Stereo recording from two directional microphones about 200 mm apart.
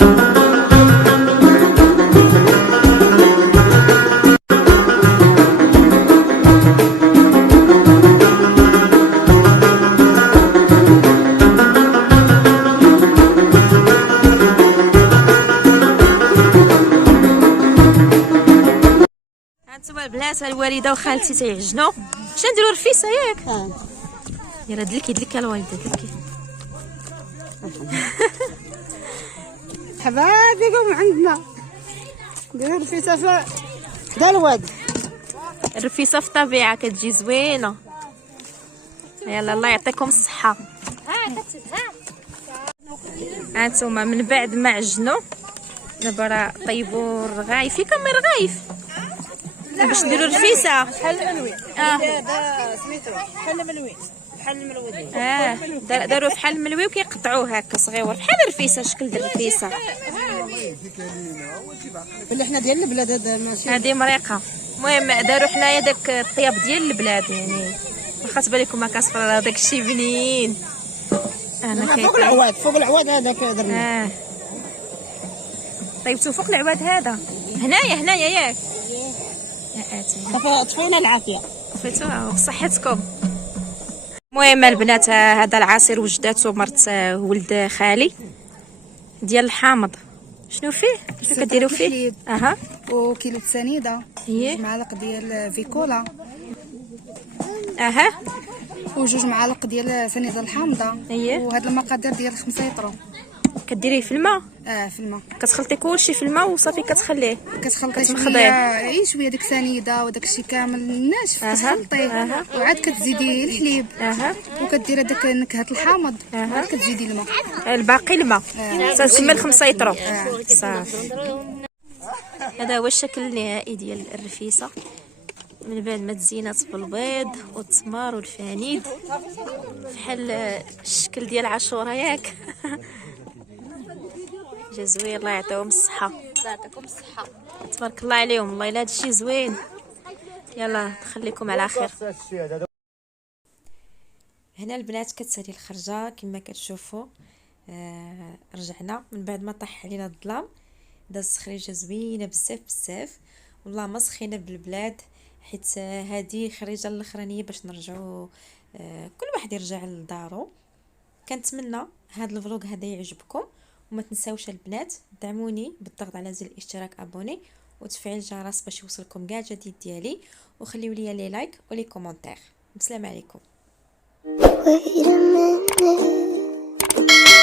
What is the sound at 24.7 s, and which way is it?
Speech, centre (ahead or behind).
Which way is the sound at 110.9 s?
45° left (ahead or behind).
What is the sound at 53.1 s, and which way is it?
Speech, 30° left (ahead or behind).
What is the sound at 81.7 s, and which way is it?
Speech, centre (ahead or behind).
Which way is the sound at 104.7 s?
45° left (ahead or behind).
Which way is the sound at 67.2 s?
40° left (ahead or behind).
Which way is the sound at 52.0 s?
45° right (ahead or behind).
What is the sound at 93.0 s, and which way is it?
Speech, 40° left (ahead or behind).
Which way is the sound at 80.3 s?
30° left (ahead or behind).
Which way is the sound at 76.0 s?
15° left (ahead or behind).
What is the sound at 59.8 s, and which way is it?
Speech, 45° right (ahead or behind).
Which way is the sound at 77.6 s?
Centre (ahead or behind).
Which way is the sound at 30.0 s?
45° right (ahead or behind).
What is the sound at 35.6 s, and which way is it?
Speech, 5° right (ahead or behind).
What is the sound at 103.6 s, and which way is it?
Speech, 5° left (ahead or behind).